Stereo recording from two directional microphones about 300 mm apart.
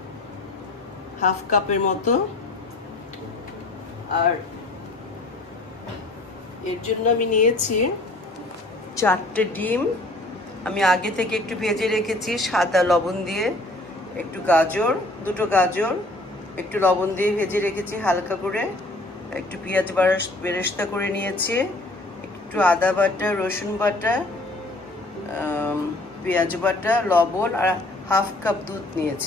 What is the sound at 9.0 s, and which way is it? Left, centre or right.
A woman's voice, centre.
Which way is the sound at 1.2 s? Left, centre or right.
Left.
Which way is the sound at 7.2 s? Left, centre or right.
Left.